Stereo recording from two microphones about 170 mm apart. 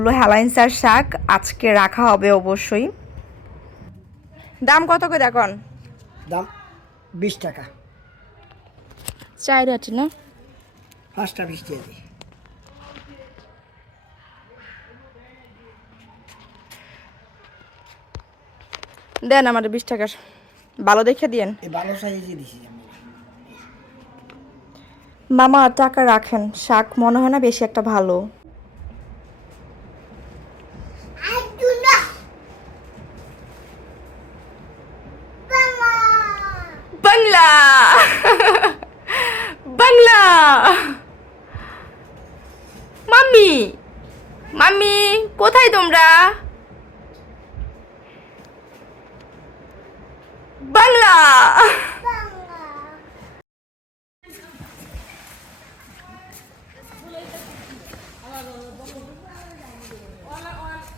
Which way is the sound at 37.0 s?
10° left (ahead or behind).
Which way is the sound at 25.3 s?
20° right (ahead or behind).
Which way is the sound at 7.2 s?
90° right.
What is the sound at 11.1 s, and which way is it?
Speech, 75° right (ahead or behind).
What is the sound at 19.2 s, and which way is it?
Speech, centre (ahead or behind).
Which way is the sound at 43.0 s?
10° left (ahead or behind).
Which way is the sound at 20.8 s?
5° left (ahead or behind).